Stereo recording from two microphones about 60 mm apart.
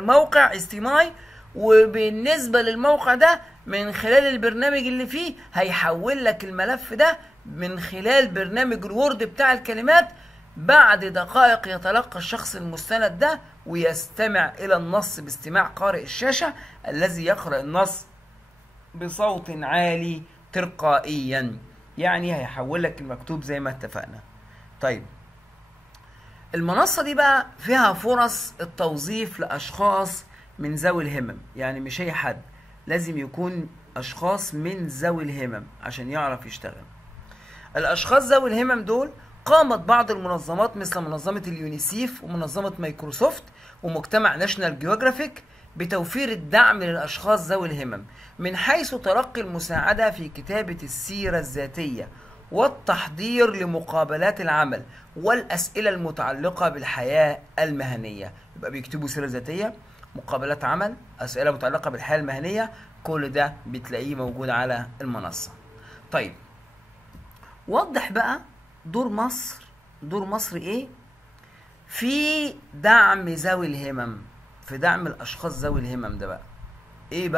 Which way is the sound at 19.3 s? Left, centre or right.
Left.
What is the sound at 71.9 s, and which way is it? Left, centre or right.
Speech, centre.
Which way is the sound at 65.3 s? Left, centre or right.
Centre.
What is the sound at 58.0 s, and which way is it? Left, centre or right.
Speech, centre.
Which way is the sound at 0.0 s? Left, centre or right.
Centre.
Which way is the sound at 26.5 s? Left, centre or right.
Centre.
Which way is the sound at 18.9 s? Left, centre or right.
Left.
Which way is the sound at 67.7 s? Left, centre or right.
Centre.